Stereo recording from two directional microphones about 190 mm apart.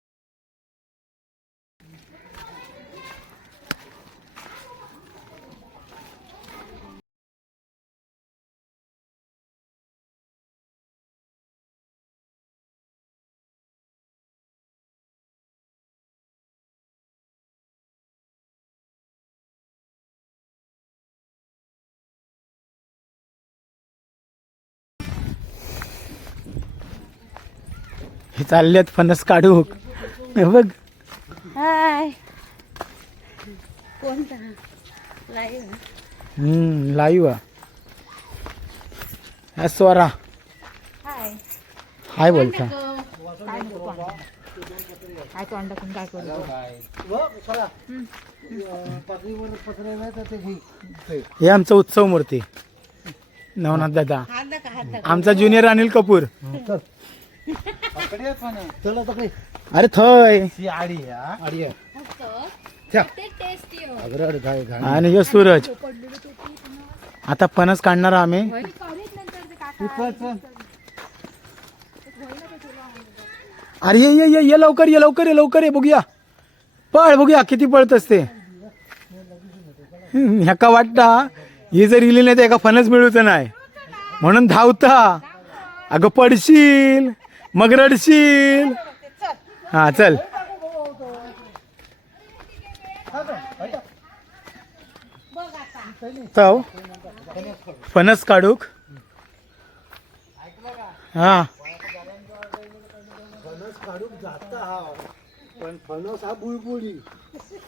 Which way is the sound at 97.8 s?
Centre (ahead or behind).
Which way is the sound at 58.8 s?
40° right (ahead or behind).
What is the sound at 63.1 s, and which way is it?
A child's voice, 35° right (ahead or behind).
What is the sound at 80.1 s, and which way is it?
A man's voice, centre (ahead or behind).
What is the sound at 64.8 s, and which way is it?
Speech, 10° right (ahead or behind).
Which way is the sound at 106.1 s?
20° right (ahead or behind).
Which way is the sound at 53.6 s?
Centre (ahead or behind).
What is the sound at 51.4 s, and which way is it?
Speech, 15° right (ahead or behind).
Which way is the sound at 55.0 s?
Centre (ahead or behind).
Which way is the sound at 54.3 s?
45° right (ahead or behind).